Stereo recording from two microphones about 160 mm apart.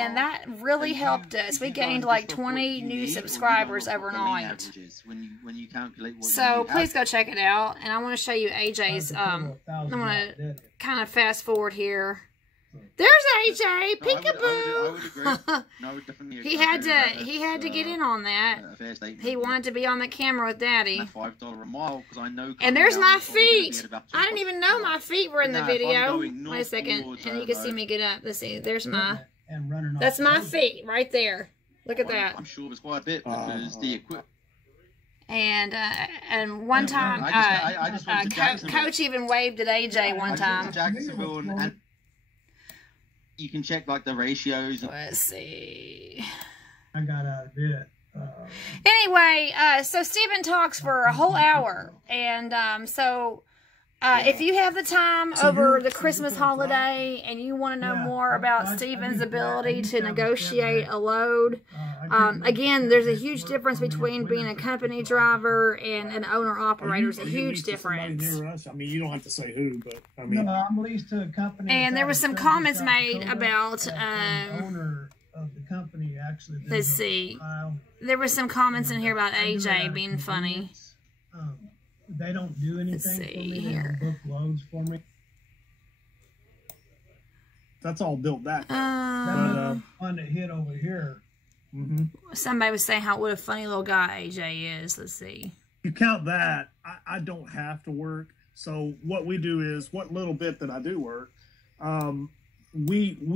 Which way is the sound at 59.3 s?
Centre (ahead or behind).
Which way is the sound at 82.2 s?
15° right (ahead or behind).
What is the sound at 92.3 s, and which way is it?
Speech, centre (ahead or behind).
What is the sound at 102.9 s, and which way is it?
Speech, 30° left (ahead or behind).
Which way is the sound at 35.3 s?
5° right (ahead or behind).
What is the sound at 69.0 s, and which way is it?
Speech, 35° right (ahead or behind).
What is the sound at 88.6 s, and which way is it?
Speech, centre (ahead or behind).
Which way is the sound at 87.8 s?
10° right (ahead or behind).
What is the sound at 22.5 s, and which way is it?
A woman's voice, 5° right (ahead or behind).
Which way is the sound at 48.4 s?
Centre (ahead or behind).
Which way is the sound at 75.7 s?
10° right (ahead or behind).